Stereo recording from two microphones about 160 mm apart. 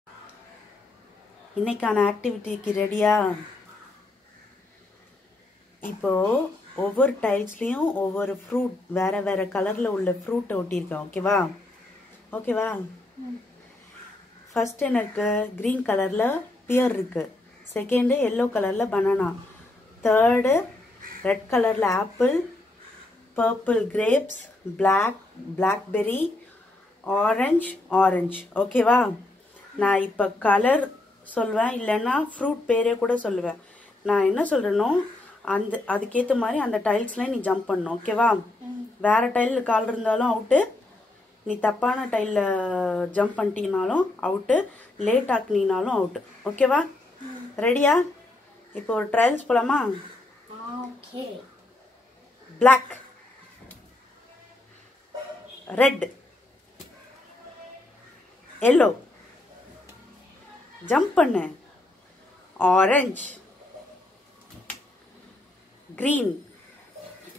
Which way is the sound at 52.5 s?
10° left (ahead or behind).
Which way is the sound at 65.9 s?
10° left (ahead or behind).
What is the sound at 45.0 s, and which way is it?
A woman's voice, 10° left (ahead or behind).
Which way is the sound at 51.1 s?
30° right (ahead or behind).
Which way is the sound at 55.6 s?
10° left (ahead or behind).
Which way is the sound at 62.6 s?
10° left (ahead or behind).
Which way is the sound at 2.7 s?
10° left (ahead or behind).